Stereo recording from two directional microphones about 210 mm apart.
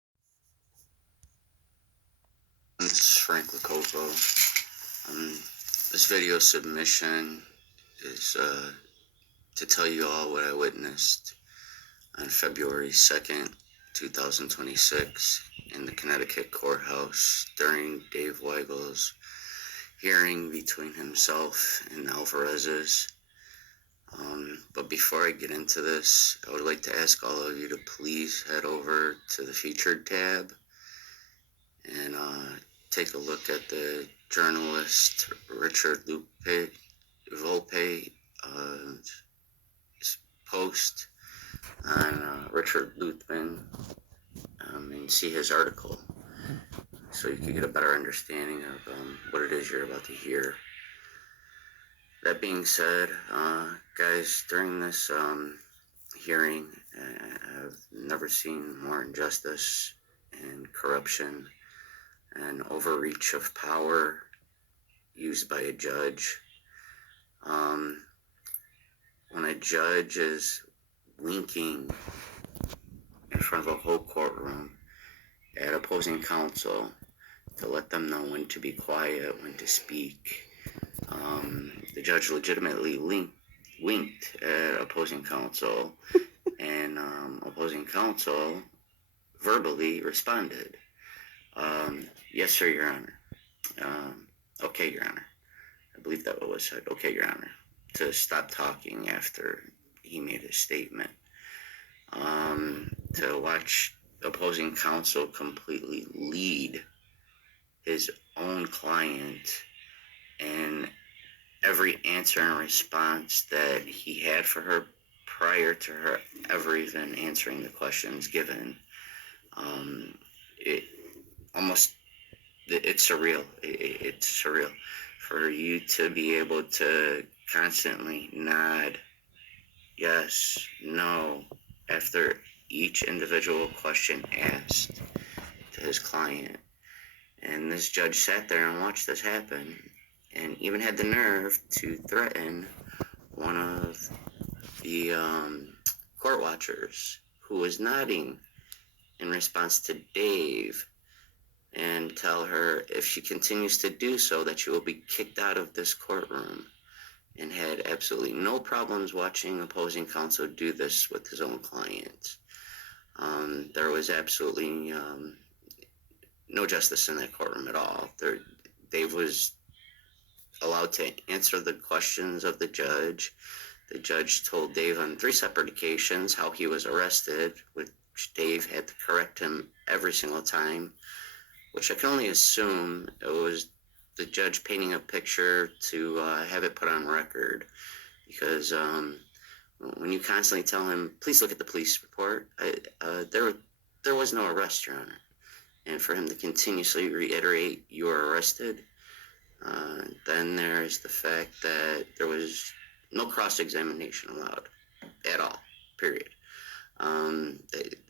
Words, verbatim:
It's Frank Lacopo. Um, this video submission is uh, to tell you all what I witnessed on February second, two thousand twenty-six in the Connecticut courthouse during Dave Weigel's hearing between himself and Alvarez's. Um, but before I get into this, I would like to ask all of you to please head over to the featured tab and uh, take a look at the journalist Richard Lupe, Volpe uh, post on uh, Richard Luthman um, and see his article so you can get a better understanding of um, what it is you're about to hear. That being said, uh, guys, during this um, hearing, uh, I've never seen more injustice and corruption and overreach of power used by a judge. Um, when a judge is winking in front of a whole courtroom at opposing counsel to let them know when to be quiet, when to speak, um, the judge legitimately linked, winked at opposing counsel, and um, opposing counsel verbally responded. Um, yes, sir, Your Honor. Um, okay, Your Honor. I believe that was said. Okay, Your Honor. To stop talking after he made his statement. Um, to watch opposing counsel completely lead his own client and every answer and response that he had for her prior to her ever even answering the questions given. Um, it almost, it's surreal. It, it's surreal for you to be able to constantly nod yes, no, after each individual question asked to his client. And this judge sat there and watched this happen and even had the nerve to threaten one of the um, court watchers who was nodding in response to Dave and tell her if she continues to do so that she will be kicked out of this courtroom, and had absolutely no problems watching opposing counsel do this with his own client. Um, there was absolutely um, no justice in that courtroom at all. There, Dave was allowed to answer the questions of the judge. The judge told Dave on three separate occasions how he was arrested, which Dave had to correct him every single time, which I can only assume it was the judge painting a picture to uh, have it put on record. Because um, when you constantly tell him, please look at the police report, I, uh, there, there was no arrest, Your Honor. And for him to continuously reiterate, you are arrested. Uh, then there is the fact that there was no cross-examination allowed at all, period. Um, the,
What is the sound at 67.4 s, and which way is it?
Speech, 50° right (ahead or behind).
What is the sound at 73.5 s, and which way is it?
Speech, 60° right (ahead or behind).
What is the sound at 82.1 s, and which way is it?
Speech, 90° right.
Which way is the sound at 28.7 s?
50° right (ahead or behind).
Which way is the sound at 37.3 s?
45° right (ahead or behind).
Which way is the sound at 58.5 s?
55° right (ahead or behind).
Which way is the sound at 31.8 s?
35° right (ahead or behind).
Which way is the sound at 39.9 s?
35° right (ahead or behind).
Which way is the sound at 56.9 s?
35° right (ahead or behind).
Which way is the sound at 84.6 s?
50° right (ahead or behind).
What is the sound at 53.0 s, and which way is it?
Speech, 45° right (ahead or behind).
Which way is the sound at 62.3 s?
40° right (ahead or behind).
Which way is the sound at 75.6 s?
90° right.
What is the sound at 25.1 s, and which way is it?
Speech, 35° right (ahead or behind).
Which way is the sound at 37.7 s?
35° right (ahead or behind).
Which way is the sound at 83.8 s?
90° right.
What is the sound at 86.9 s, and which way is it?
Speech, 55° right (ahead or behind).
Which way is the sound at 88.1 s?
90° right.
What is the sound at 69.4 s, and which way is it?
Speech, 35° right (ahead or behind).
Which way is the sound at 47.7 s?
60° right (ahead or behind).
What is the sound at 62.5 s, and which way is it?
Speech, 55° right (ahead or behind).